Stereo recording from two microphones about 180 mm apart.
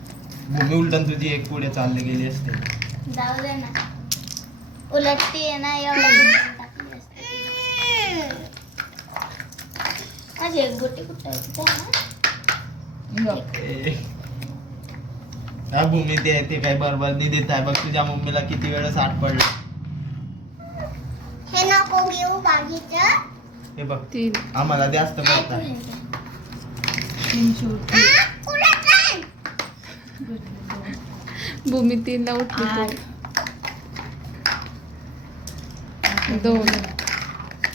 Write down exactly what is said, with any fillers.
भूमी उलटून तुझी एक पुढे चालली गेली असते. जाऊ दे ना, उलटती आहे ना एवढं टाकली असते. माझी एक गोटी कुठं आहे भूमी ते ते काही बरोबर नाही देत आहे बघ. तुझ्या मम्मीला किती वेळा साठ पडलं. हे नको घेऊ बागीचं. हे बघ आम्हाला जास्त पडत आहे. भूमी तीनला उठली. दोन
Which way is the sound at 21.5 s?
60° right (ahead or behind).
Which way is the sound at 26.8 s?
60° right (ahead or behind).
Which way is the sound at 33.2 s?
60° right (ahead or behind).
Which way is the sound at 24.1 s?
5° right (ahead or behind).